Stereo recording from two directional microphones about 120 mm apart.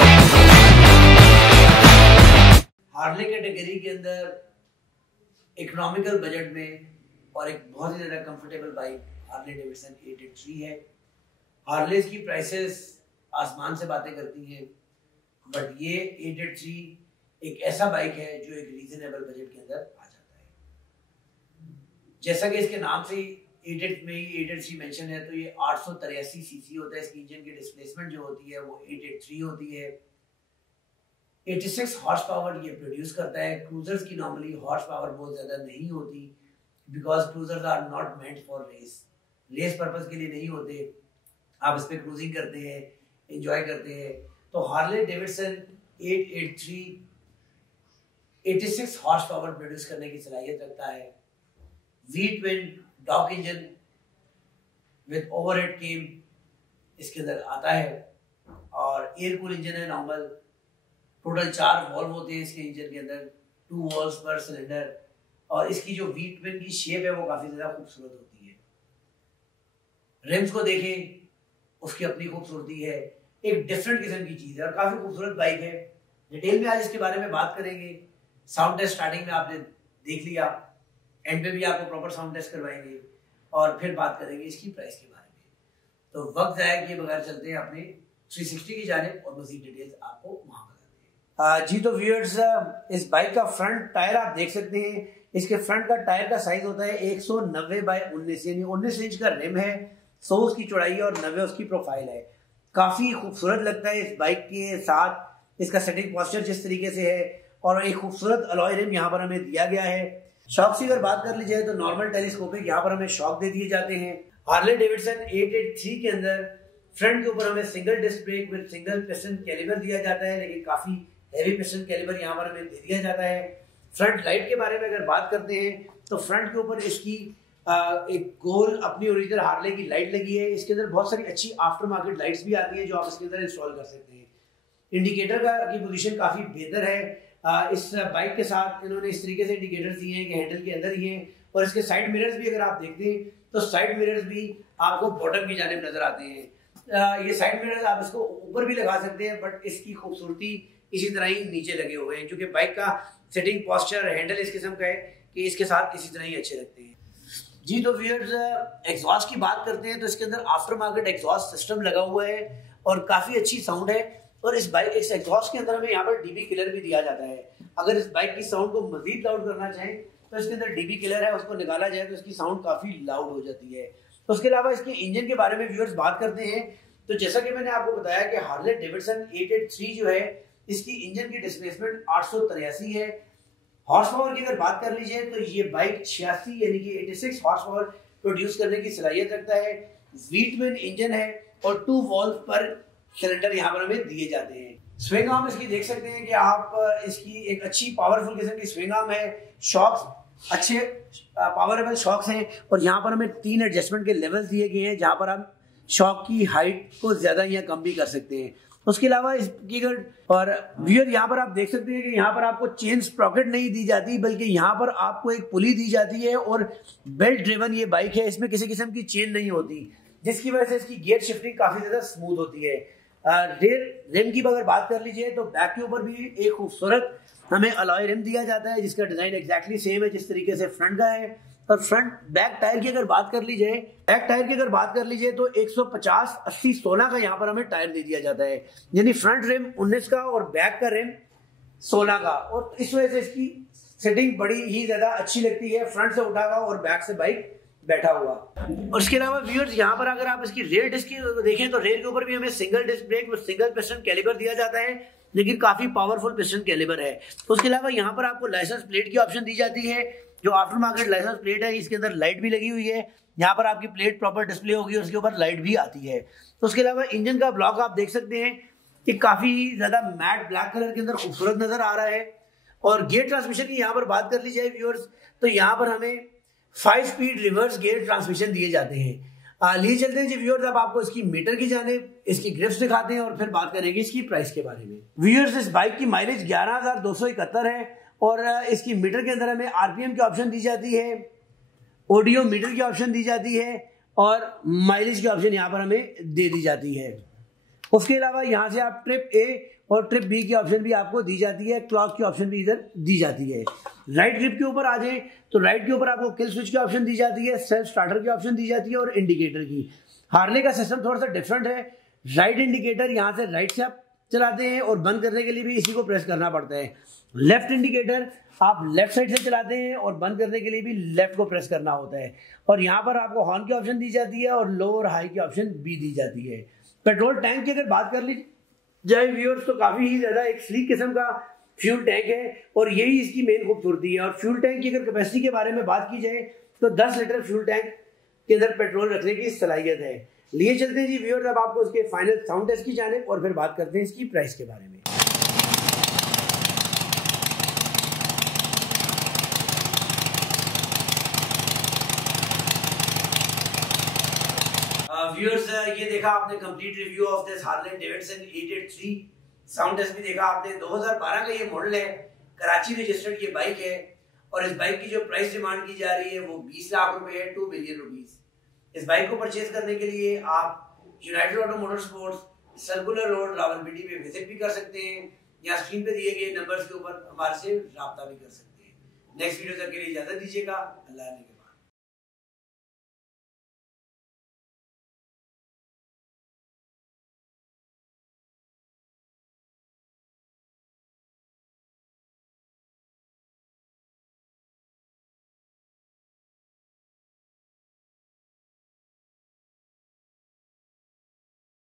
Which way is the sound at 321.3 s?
75° right (ahead or behind).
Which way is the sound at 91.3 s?
25° right (ahead or behind).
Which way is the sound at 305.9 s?
35° right (ahead or behind).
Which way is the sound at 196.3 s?
40° right (ahead or behind).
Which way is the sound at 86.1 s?
Centre (ahead or behind).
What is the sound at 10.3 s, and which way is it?
A man's voice, centre (ahead or behind).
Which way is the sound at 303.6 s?
20° right (ahead or behind).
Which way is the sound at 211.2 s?
15° right (ahead or behind).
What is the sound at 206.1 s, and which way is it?
A man's voice, 40° right (ahead or behind).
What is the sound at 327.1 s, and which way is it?
Speech, 50° right (ahead or behind).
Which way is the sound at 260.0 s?
15° right (ahead or behind).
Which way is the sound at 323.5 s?
35° right (ahead or behind).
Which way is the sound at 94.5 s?
25° right (ahead or behind).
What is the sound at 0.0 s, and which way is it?
Music, centre (ahead or behind).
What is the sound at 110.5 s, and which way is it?
Speech, 10° right (ahead or behind).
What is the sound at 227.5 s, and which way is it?
A man's voice, 30° right (ahead or behind).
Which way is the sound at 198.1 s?
10° right (ahead or behind).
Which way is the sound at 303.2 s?
40° right (ahead or behind).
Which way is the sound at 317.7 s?
30° right (ahead or behind).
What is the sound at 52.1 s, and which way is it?
Speech, centre (ahead or behind).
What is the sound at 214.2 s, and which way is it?
Speech, 50° right (ahead or behind).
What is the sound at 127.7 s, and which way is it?
A man's voice, 45° left (ahead or behind).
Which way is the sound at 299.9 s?
35° right (ahead or behind).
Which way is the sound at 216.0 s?
50° right (ahead or behind).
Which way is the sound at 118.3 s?
15° left (ahead or behind).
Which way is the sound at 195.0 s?
5° right (ahead or behind).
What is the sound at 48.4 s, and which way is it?
Speech, centre (ahead or behind).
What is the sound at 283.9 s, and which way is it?
A man's voice, 30° right (ahead or behind).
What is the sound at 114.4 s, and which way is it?
A man's voice, 10° left (ahead or behind).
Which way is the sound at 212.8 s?
25° right (ahead or behind).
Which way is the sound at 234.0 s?
35° right (ahead or behind).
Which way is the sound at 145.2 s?
15° left (ahead or behind).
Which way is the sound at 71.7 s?
Centre (ahead or behind).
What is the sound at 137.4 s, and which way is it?
Speech, 50° left (ahead or behind).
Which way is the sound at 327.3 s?
35° right (ahead or behind).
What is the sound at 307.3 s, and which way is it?
Speech, 35° right (ahead or behind).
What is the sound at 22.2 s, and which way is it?
A man's voice, centre (ahead or behind).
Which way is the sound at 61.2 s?
Centre (ahead or behind).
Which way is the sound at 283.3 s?
40° right (ahead or behind).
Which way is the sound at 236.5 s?
35° right (ahead or behind).